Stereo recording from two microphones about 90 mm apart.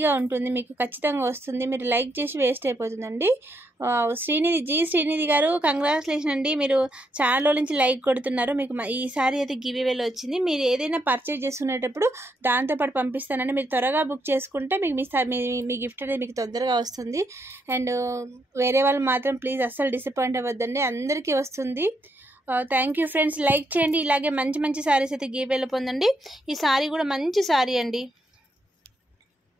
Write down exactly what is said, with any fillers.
ఉంటుంది, మీకు ఖచ్చితంగా వస్తుంది. మీరు లైక్ చేసి వేస్ట్ అయిపోతుందండి. శ్రీనిధి జీ శ్రీనిధి గారు కంగ్రాచులేషన్ అండి, మీరు చాలా రోజుల నుంచి లైక్ కొడుతున్నారు. మీకు ఈసారి అయితే గివ్ అవేలో వచ్చింది. మీరు ఏదైనా పర్చేజ్ చేసుకునేటప్పుడు దాంతోపాటు పంపిస్తానండి. మీరు త్వరగా బుక్ చేసుకుంటే మీకు మీ మీ గిఫ్ట్ అనేది మీకు తొందరగా వస్తుంది. అండ్ వేరే వాళ్ళు మాత్రం ప్లీజ్ అస్సలు డిసప్పాయింట్ అవ్వద్దండి, అందరికీ వస్తుంది. థ్యాంక్ యూ ఫ్రెండ్స్, లైక్ చేయండి. ఇలాగే మంచి మంచి సారీస్ అయితే గివ్ అవేలో పొందండి. ఈ సారీ కూడా మంచి సారీ అండి.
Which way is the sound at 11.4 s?
30° right (ahead or behind).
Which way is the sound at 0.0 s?
20° right (ahead or behind).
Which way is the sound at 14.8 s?
25° right (ahead or behind).